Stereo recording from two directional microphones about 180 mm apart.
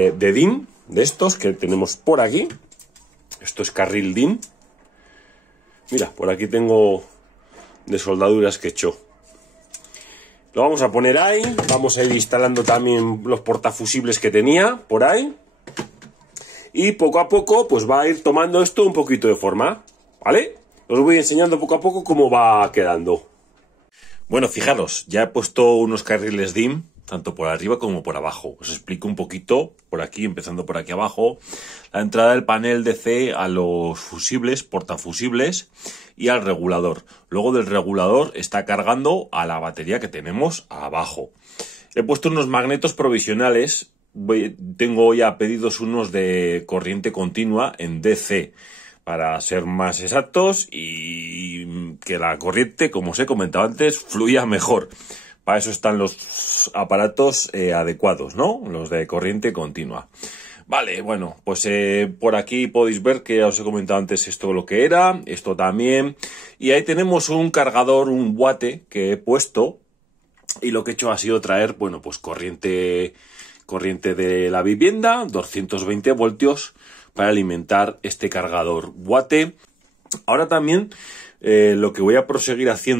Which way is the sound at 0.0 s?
5° left (ahead or behind).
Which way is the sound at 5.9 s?
15° left (ahead or behind).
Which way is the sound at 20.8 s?
15° left (ahead or behind).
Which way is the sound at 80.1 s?
15° left (ahead or behind).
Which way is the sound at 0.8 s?
20° left (ahead or behind).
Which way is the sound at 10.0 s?
10° left (ahead or behind).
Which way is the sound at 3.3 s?
10° left (ahead or behind).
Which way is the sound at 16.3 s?
15° left (ahead or behind).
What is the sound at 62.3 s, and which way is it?
Speech, 5° left (ahead or behind).